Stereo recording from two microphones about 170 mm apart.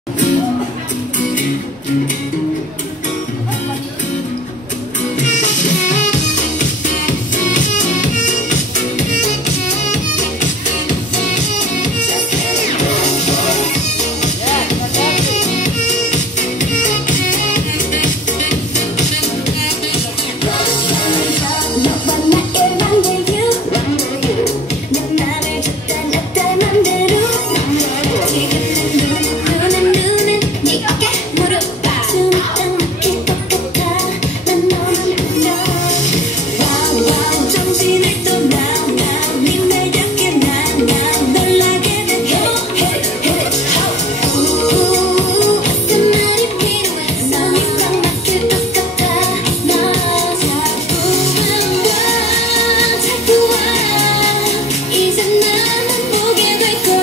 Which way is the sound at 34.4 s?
45° left (ahead or behind).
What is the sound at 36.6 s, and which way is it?
Music, 40° left (ahead or behind).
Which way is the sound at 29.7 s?
40° left (ahead or behind).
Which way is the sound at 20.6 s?
30° left (ahead or behind).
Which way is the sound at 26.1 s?
45° left (ahead or behind).